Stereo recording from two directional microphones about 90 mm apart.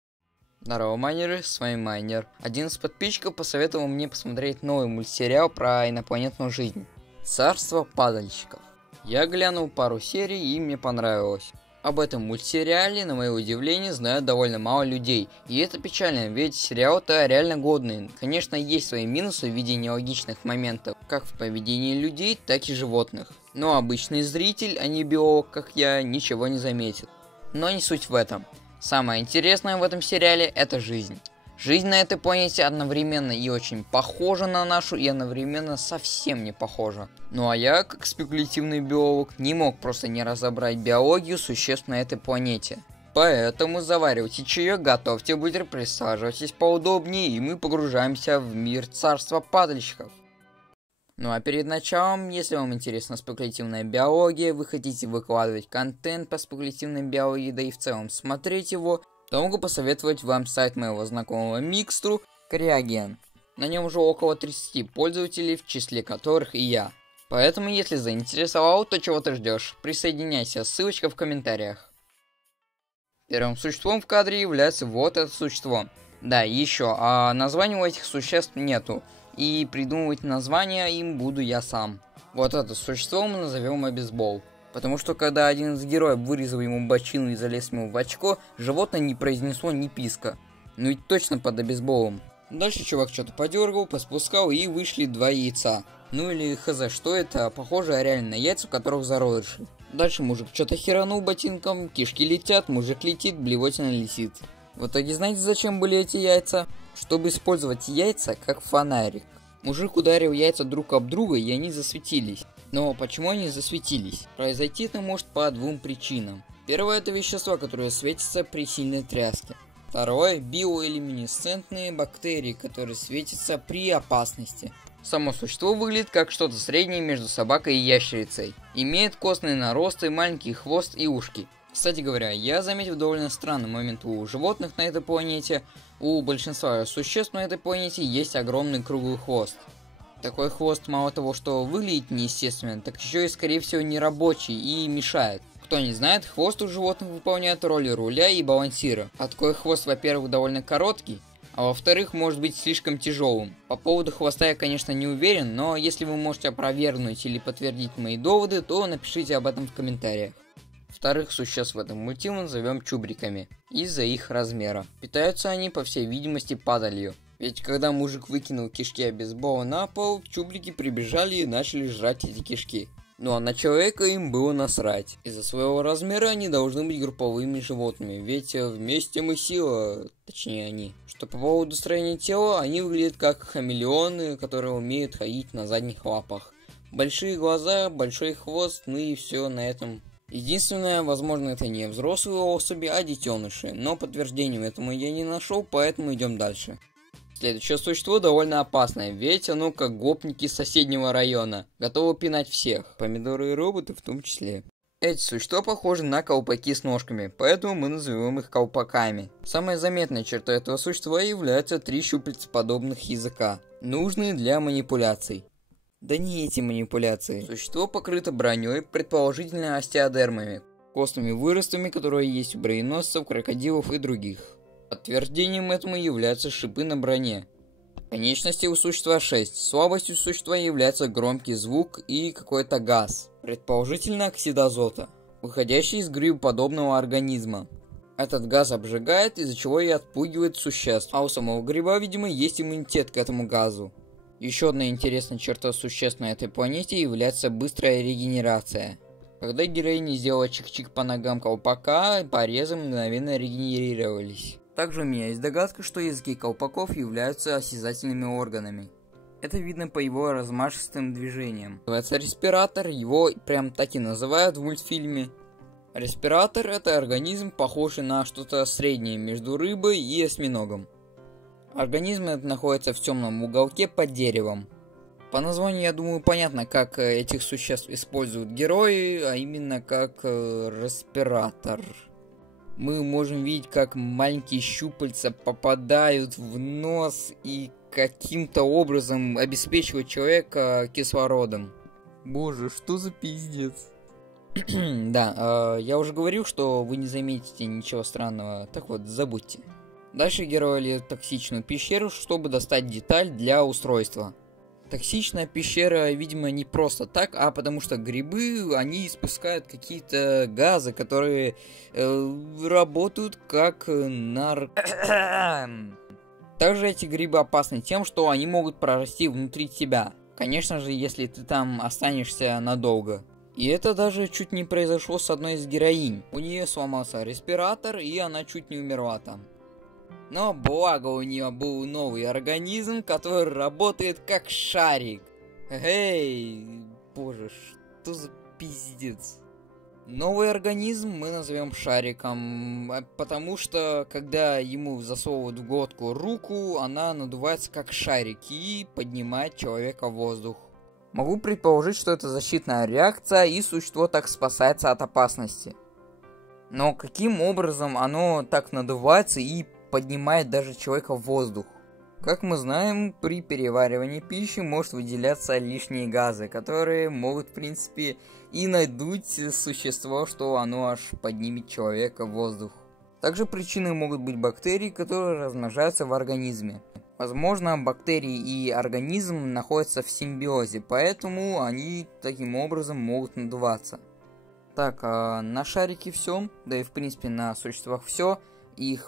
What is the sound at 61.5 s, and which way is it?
Speech, 55° right (ahead or behind).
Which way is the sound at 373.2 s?
40° right (ahead or behind).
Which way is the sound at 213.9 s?
80° right.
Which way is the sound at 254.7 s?
20° right (ahead or behind).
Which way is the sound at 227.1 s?
90° right.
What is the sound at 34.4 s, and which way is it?
A man's voice, 30° left (ahead or behind).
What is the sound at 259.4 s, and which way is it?
A man's voice, 20° right (ahead or behind).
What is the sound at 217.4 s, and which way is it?
Speech, 85° right.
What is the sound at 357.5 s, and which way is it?
Speech, 20° right (ahead or behind).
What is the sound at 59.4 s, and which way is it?
Speech, 90° right.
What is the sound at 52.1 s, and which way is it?
Speech, 40° right (ahead or behind).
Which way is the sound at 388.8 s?
50° right (ahead or behind).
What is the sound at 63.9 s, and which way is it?
Speech, 60° right (ahead or behind).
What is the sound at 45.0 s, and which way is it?
Speech, 35° right (ahead or behind).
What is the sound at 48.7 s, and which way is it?
Speech, 55° right (ahead or behind).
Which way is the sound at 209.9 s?
50° right (ahead or behind).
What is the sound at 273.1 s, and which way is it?
Speech, 55° right (ahead or behind).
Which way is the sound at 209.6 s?
70° right (ahead or behind).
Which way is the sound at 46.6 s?
40° right (ahead or behind).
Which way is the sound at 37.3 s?
60° right (ahead or behind).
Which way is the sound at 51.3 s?
55° right (ahead or behind).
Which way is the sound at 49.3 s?
45° right (ahead or behind).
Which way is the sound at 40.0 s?
10° right (ahead or behind).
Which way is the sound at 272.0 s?
90° right.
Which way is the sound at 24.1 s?
55° right (ahead or behind).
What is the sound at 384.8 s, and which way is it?
Speech, 35° right (ahead or behind).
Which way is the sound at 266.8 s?
90° right.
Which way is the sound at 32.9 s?
Centre (ahead or behind).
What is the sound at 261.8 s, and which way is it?
Speech, 90° right.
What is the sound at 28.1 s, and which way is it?
Speech, 10° left (ahead or behind).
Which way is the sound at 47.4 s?
5° left (ahead or behind).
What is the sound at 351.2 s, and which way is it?
Speech, 45° right (ahead or behind).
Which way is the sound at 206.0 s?
55° right (ahead or behind).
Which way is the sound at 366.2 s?
30° right (ahead or behind).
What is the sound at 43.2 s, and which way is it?
Speech, 70° right (ahead or behind).